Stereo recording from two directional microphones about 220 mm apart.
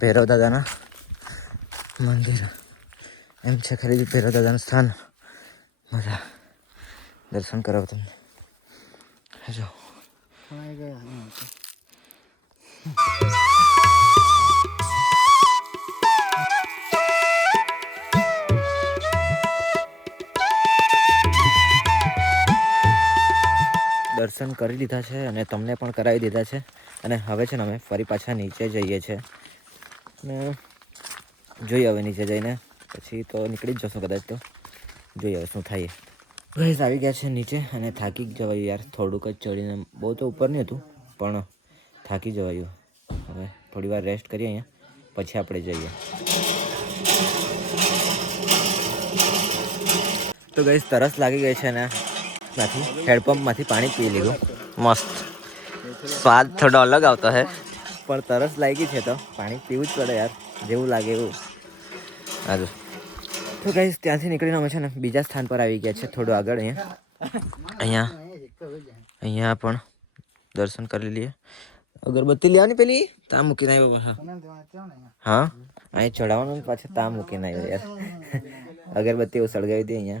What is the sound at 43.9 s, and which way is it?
Speech, 15° right (ahead or behind).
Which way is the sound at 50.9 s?
15° right (ahead or behind).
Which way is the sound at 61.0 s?
35° right (ahead or behind).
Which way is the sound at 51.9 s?
35° right (ahead or behind).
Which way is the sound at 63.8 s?
55° right (ahead or behind).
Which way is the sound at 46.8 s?
30° right (ahead or behind).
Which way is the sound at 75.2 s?
10° left (ahead or behind).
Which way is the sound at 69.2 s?
Centre (ahead or behind).